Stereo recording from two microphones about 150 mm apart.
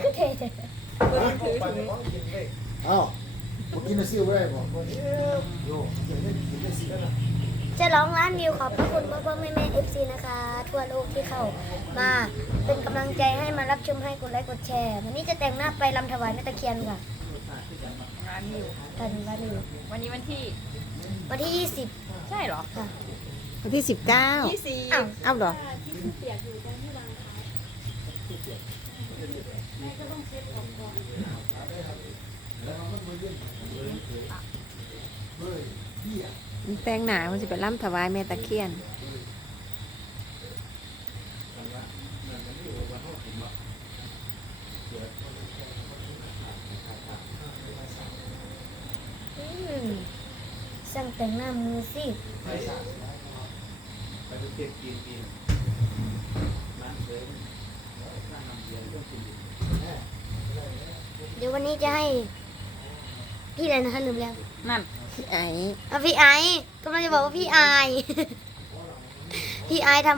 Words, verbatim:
คือเท่เบิ่งถือถุงอ้าวบ่กินซิวบ่ได้บ่โยเดี๋ยวได้กินได้ซิวแล้วจะร้องล้านวิวขอบพระคุณพ่อพ่อแม่แม่ เอฟ ซี นะคะทั่วโลกที่เข้ามาเป็นกำลังใจให้มารับชมให้กดไลค์กดแชร์วันนี้จะแต่งหน้าไปรำถวายแม่ตะเคียนค่ะล้านวิวทันล้านวิววันนี้วันที่วันที่ยี่สิบใช่เหรอค่ะวันที่สิบเก้ายี่สิบอ้าวอ้าวเหรอแต่งหน้ามันจะไปร่ำถวายแม่ตะเคียนสั่งแต่งหน้ามือสิเดี๋ยววันนี้จะให้พี่อะไรนะคะลืมแล้วนั่นพี่ไออ่ะพี่ไอกำลังจะบอกว่าพี่ไอพี่ไอทำ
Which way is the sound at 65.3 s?
25° left (ahead or behind).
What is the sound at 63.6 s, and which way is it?
A child's voice, centre (ahead or behind).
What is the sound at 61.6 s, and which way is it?
Speech, 5° left (ahead or behind).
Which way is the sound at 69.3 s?
Centre (ahead or behind).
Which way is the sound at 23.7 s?
30° left (ahead or behind).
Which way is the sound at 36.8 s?
10° left (ahead or behind).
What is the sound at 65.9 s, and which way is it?
A child's voice, centre (ahead or behind).